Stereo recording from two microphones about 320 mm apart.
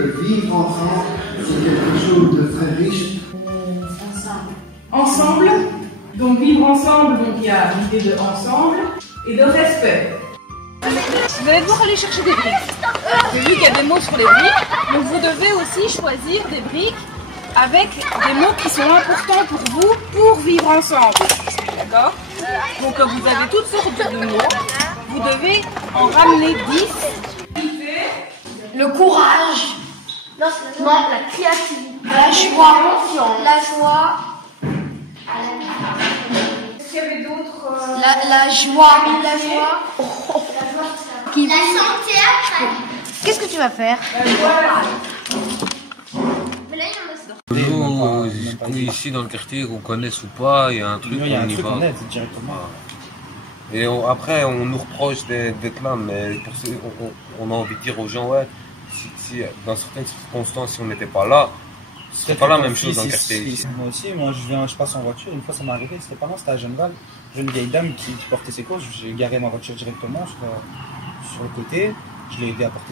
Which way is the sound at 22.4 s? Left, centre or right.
Centre.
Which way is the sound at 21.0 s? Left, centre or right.
Centre.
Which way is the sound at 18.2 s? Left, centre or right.
Centre.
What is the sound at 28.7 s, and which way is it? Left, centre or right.
Speech, centre.